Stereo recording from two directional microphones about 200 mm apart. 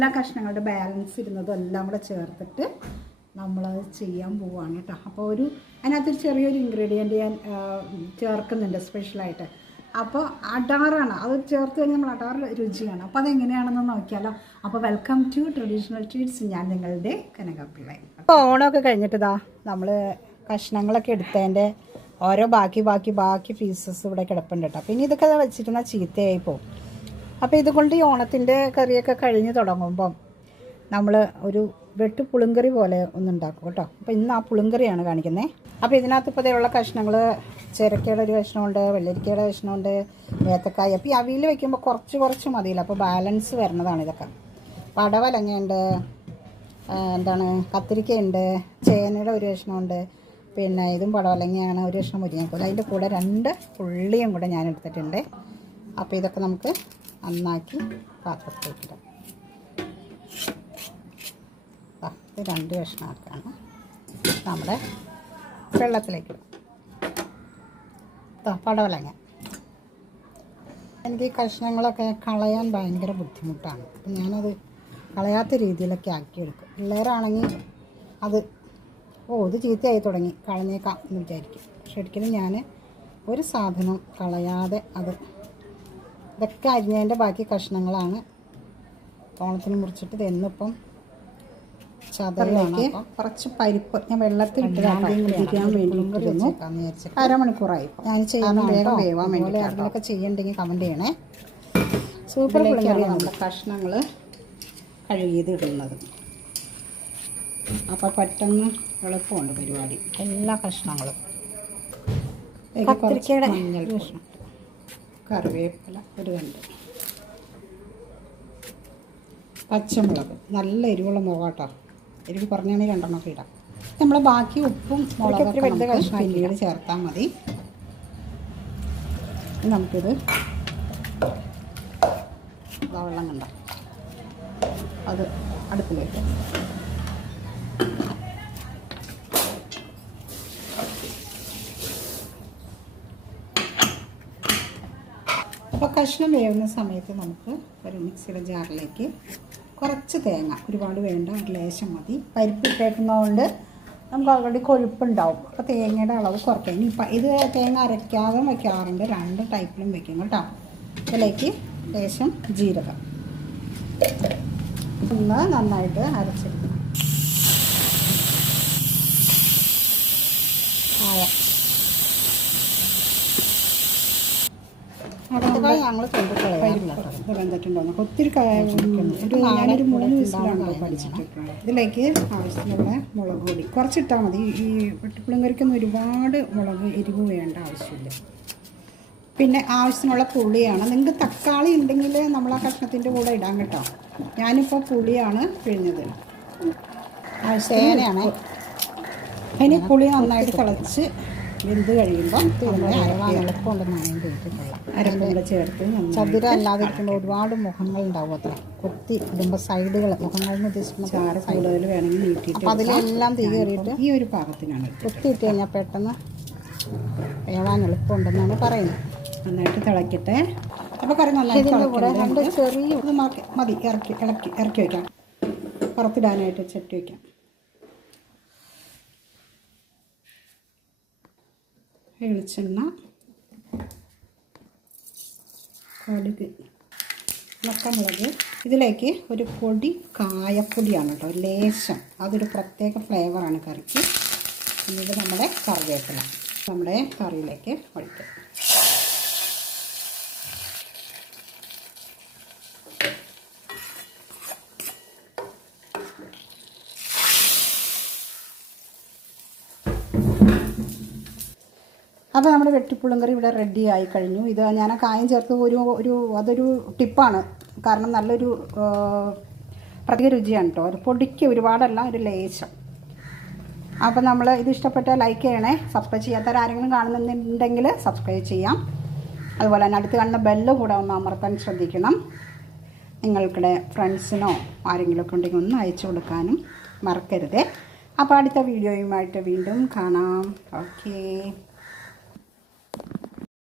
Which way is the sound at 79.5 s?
20° left (ahead or behind).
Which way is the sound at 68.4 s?
10° left (ahead or behind).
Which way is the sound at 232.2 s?
30° right (ahead or behind).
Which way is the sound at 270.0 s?
5° right (ahead or behind).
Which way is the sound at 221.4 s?
20° left (ahead or behind).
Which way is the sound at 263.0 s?
25° right (ahead or behind).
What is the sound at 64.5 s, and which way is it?
A woman's voice, 10° left (ahead or behind).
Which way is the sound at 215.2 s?
20° left (ahead or behind).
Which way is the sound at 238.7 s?
35° right (ahead or behind).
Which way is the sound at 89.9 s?
25° left (ahead or behind).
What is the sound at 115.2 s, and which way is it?
A woman's voice, 35° right (ahead or behind).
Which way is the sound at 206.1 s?
20° left (ahead or behind).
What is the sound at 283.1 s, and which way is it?
A woman's voice, 10° right (ahead or behind).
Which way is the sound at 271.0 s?
10° right (ahead or behind).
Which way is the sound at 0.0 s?
5° left (ahead or behind).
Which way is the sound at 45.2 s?
20° left (ahead or behind).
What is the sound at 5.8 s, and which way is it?
A woman's voice, 5° left (ahead or behind).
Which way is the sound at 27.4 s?
15° left (ahead or behind).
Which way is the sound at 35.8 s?
10° left (ahead or behind).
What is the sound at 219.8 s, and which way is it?
Speech, 45° right (ahead or behind).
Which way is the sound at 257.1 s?
30° left (ahead or behind).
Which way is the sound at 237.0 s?
15° left (ahead or behind).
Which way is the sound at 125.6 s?
10° right (ahead or behind).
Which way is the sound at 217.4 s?
20° left (ahead or behind).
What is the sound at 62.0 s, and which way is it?
A woman's voice, 15° left (ahead or behind).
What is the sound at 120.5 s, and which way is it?
A woman's voice, 35° right (ahead or behind).